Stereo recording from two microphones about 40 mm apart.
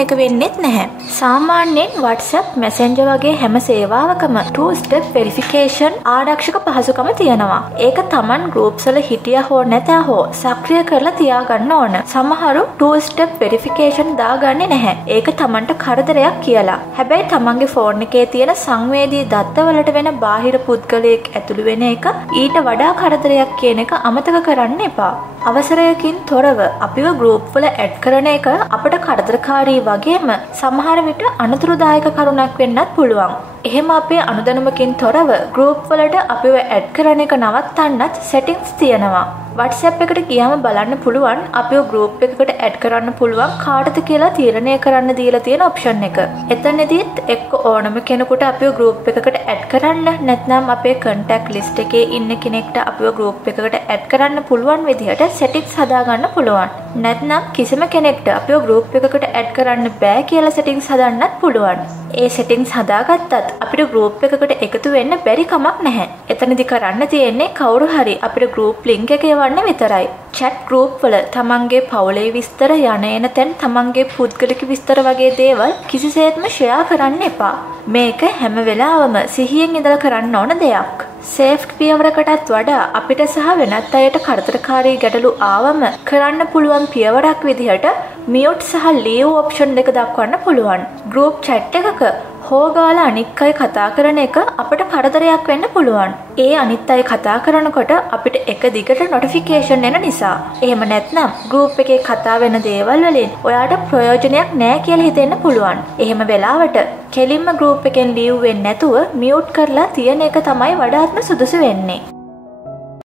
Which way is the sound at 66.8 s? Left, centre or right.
Centre.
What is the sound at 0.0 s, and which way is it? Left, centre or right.
A woman's voice, centre.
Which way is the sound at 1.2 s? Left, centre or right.
Left.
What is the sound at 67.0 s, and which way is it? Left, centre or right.
A woman's voice, left.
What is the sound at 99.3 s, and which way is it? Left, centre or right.
A woman's voice, left.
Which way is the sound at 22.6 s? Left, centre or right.
Left.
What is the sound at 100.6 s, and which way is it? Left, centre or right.
A woman's voice, left.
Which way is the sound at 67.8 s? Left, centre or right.
Left.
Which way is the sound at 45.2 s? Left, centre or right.
Left.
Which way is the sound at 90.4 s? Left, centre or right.
Left.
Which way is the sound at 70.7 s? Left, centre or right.
Left.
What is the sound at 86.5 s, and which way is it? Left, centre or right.
Speech, left.